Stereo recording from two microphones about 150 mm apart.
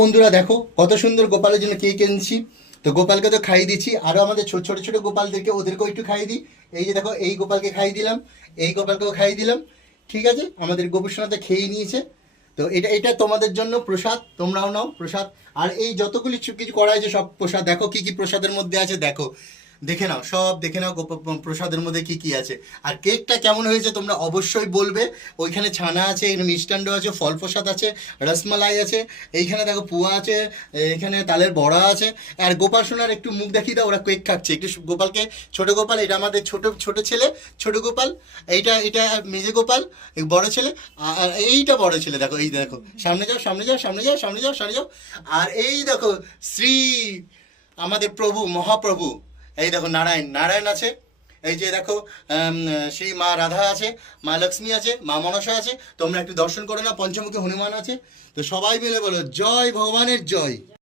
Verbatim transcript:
বন্ধুরা দেখো কত সুন্দর গোপালের জন্য কেক এনেছি। তো গোপালকে তো খাইয়ে দিচ্ছি, আরও আমাদের ছোট ছোট ছোটো গোপালদেরকে ওদেরকেও একটু খাইয়ে দিই। এই যে দেখো এই গোপালকে খাইয়ে দিলাম, এই গোপালকেও খাইয়ে দিলাম। ঠিক আছে, আমাদের গোপুসোনাতে খেয়ে নিয়েছে। তো এটা এটা তোমাদের জন্য প্রসাদ, তোমরাও নাও প্রসাদ। আর এই যতগুলি কিছু করা হয়েছে সব প্রসাদ, দেখো কি কি প্রসাদের মধ্যে আছে, দেখো দেখে নাও, সব দেখে নাও প্রসাদের মধ্যে কি কি আছে। আর কেকটা কেমন হয়েছে তোমরা অবশ্যই বলবে। ওইখানে ছানা আছে, এখানে মিষ্টান্ন আছে, ফল প্রসাদ আছে, রসমালাই আছে, এইখানে দেখো পুয়া আছে, এখানে তালের বড়া আছে। আর গোপাল সোনার একটু মুখ দেখিয়ে দাও, ওরা কেক খাচ্ছে। একটু গোপালকে, ছোট গোপাল এটা আমাদের ছোট ছোট ছেলে, ছোট গোপাল এইটা, এটা মেজে গোপাল বড় ছেলে, আর এইটা বড় ছেলে। দেখো এই দেখো, সামনে যাও সামনে যাও সামনে যাও সামনে যাও সামনে যাও। আর এই দেখো শ্রী আমাদের প্রভু মহাপ্রভু, এই দেখো নারায়ণ নারায়ণ আছে, এই যে দেখো শ্রী মা রাধা আছে, মা লক্ষ্মী আছে, মা মনসা আছে। তোমরা একটু দর্শন করো না, পঞ্চমুখী হনুমান আছে। তো সবাই মিলে বলো জয় ভগবানের জয়।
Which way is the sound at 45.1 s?
25° left (ahead or behind).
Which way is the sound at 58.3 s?
65° left (ahead or behind).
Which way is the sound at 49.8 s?
30° left (ahead or behind).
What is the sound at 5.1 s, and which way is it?
Speech, 60° left (ahead or behind).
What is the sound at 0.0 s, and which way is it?
Speech, 75° left (ahead or behind).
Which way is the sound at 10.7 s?
90° left.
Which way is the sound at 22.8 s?
20° left (ahead or behind).